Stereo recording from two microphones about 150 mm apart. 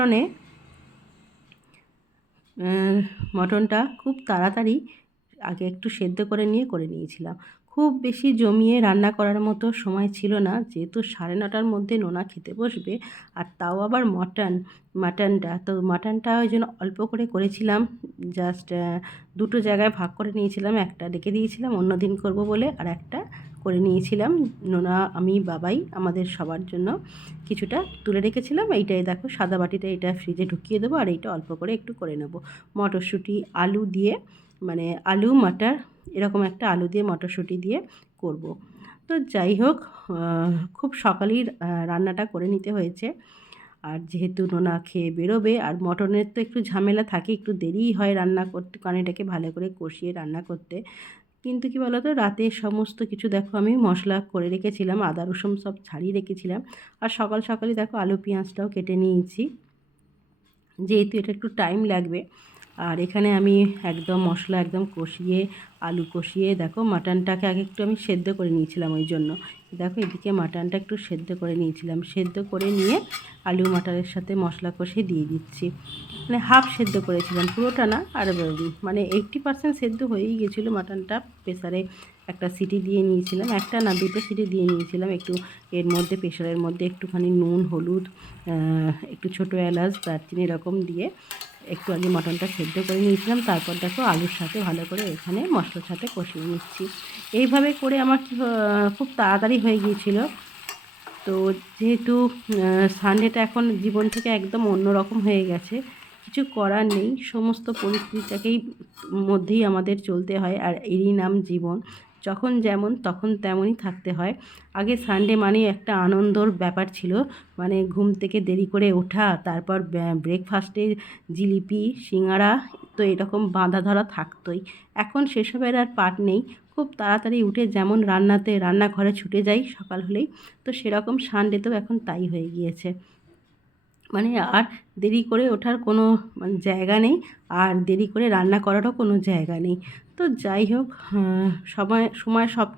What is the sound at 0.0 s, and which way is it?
Speech, 15° right (ahead or behind).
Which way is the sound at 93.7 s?
Centre (ahead or behind).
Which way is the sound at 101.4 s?
10° right (ahead or behind).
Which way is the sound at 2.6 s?
20° right (ahead or behind).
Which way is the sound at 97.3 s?
10° right (ahead or behind).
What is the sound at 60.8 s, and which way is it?
Speech, 15° right (ahead or behind).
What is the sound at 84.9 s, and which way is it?
Speech, 10° right (ahead or behind).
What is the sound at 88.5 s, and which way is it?
Speech, 15° right (ahead or behind).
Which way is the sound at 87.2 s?
10° left (ahead or behind).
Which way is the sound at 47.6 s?
15° right (ahead or behind).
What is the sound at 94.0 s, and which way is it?
Speech, 10° right (ahead or behind).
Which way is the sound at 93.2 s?
15° right (ahead or behind).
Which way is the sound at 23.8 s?
15° right (ahead or behind).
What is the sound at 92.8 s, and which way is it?
Frying, centre (ahead or behind).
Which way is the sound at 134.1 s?
10° right (ahead or behind).